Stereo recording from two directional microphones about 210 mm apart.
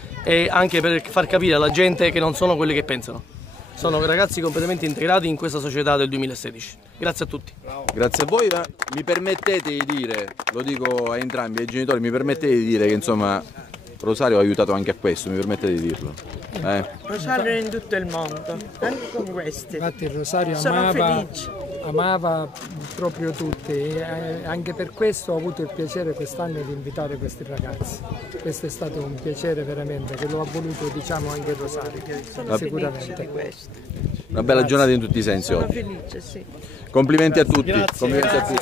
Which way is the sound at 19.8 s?
35° left (ahead or behind).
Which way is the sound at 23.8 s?
10° left (ahead or behind).